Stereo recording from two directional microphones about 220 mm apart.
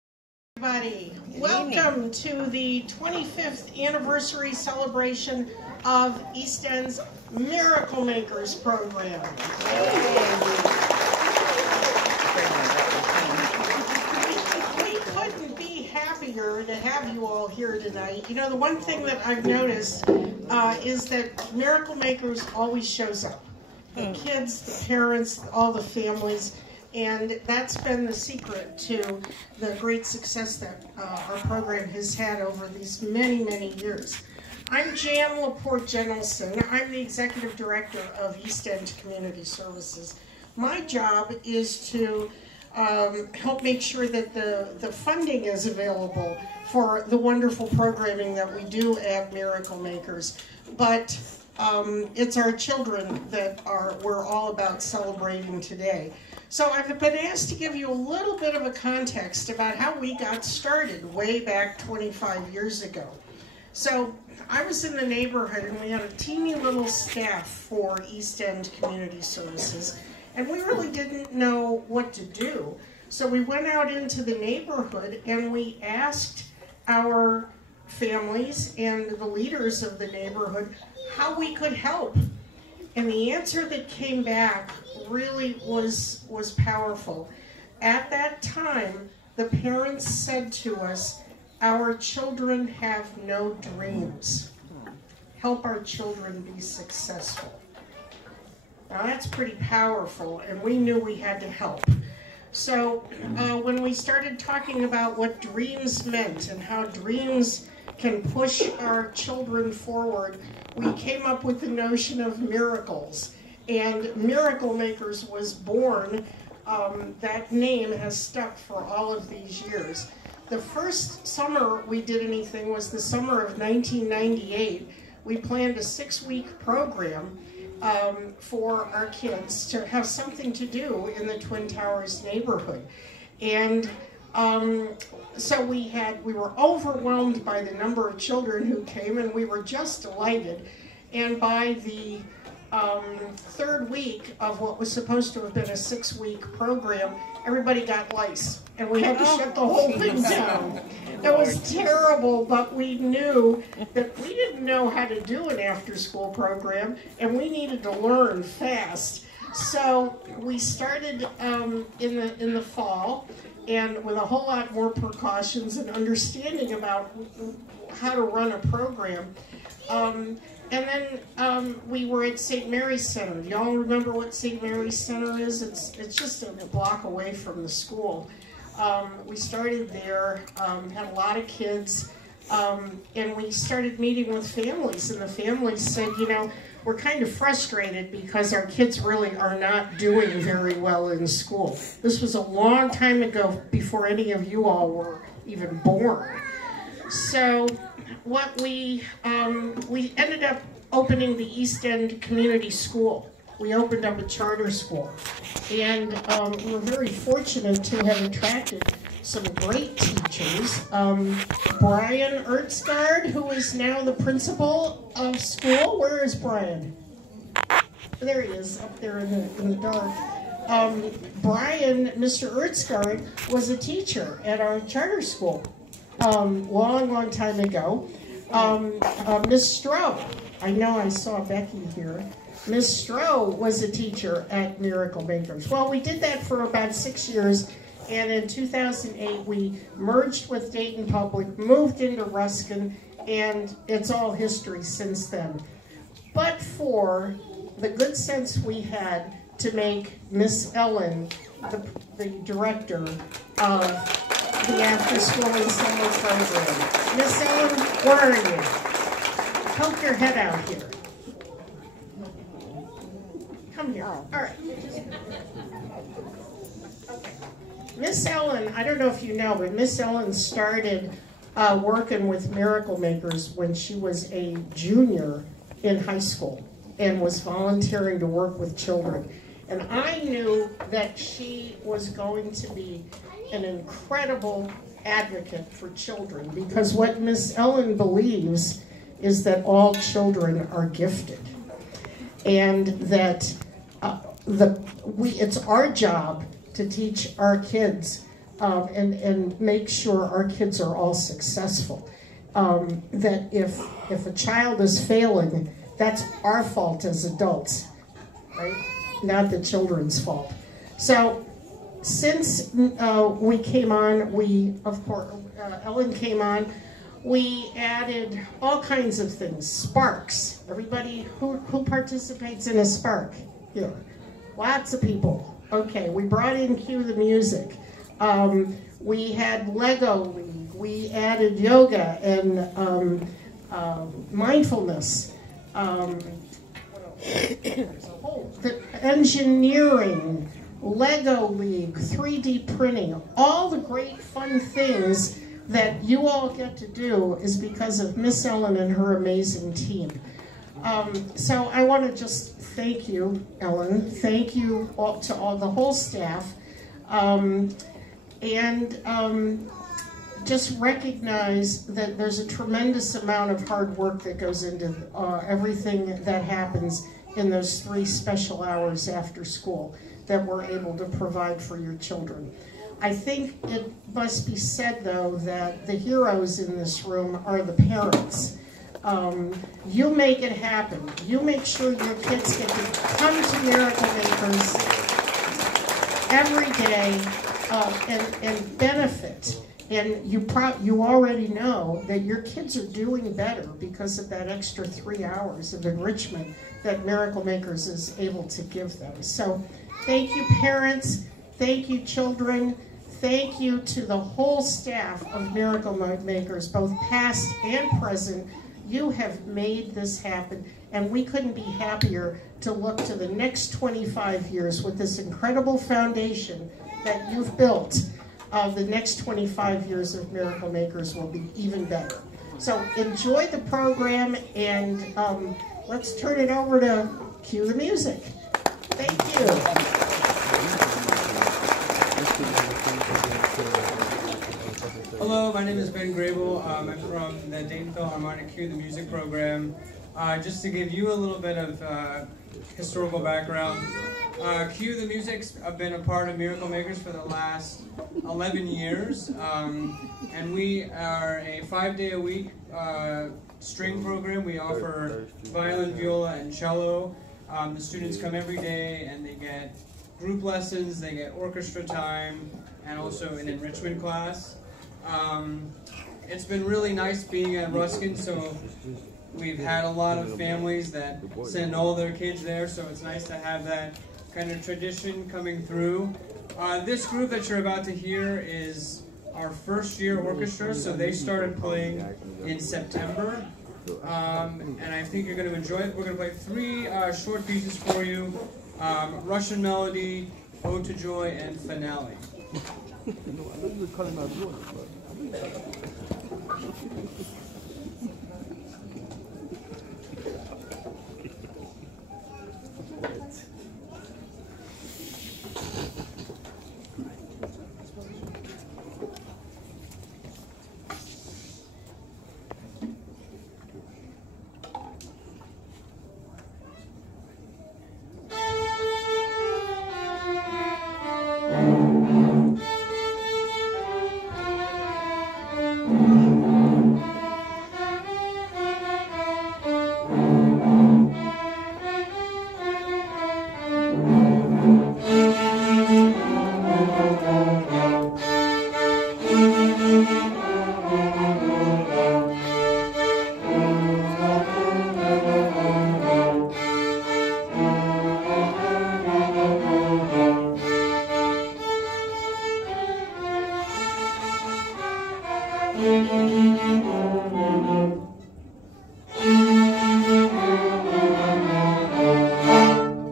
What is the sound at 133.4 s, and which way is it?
Speech, 35° left (ahead or behind).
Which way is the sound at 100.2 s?
20° left (ahead or behind).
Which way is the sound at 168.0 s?
35° left (ahead or behind).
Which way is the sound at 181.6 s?
40° left (ahead or behind).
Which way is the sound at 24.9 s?
25° left (ahead or behind).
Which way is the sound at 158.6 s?
35° left (ahead or behind).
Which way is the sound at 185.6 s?
35° left (ahead or behind).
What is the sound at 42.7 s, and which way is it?
A woman's voice, 35° left (ahead or behind).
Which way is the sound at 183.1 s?
35° left (ahead or behind).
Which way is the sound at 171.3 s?
35° left (ahead or behind).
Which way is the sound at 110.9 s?
35° left (ahead or behind).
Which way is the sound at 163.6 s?
35° left (ahead or behind).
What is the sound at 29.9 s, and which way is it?
A woman's voice, 25° left (ahead or behind).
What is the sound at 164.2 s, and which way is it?
A woman's voice, 35° left (ahead or behind).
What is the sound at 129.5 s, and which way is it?
Speech, 35° left (ahead or behind).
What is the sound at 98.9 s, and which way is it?
A woman's voice, 30° left (ahead or behind).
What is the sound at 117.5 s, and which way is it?
Speech, 35° left (ahead or behind).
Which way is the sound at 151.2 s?
35° left (ahead or behind).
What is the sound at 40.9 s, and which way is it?
A woman's voice, 30° left (ahead or behind).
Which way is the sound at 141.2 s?
35° left (ahead or behind).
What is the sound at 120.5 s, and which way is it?
Speech, 35° left (ahead or behind).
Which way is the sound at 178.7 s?
35° left (ahead or behind).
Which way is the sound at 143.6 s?
35° left (ahead or behind).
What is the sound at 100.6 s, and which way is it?
A woman's voice, 30° left (ahead or behind).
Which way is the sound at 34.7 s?
35° left (ahead or behind).